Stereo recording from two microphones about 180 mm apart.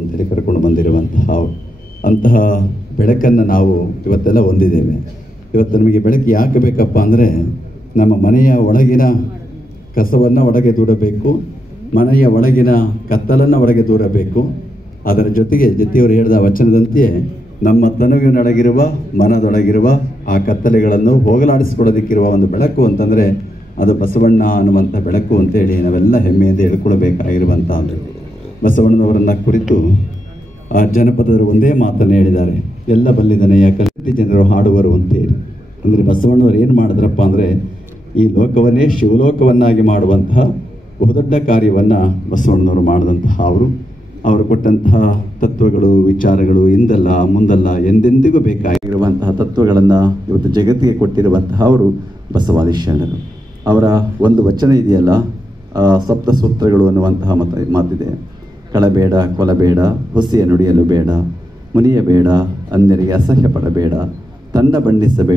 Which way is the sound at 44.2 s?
50° left (ahead or behind).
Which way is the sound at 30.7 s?
50° left (ahead or behind).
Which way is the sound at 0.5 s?
45° left (ahead or behind).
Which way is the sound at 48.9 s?
20° right (ahead or behind).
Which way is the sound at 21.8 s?
50° left (ahead or behind).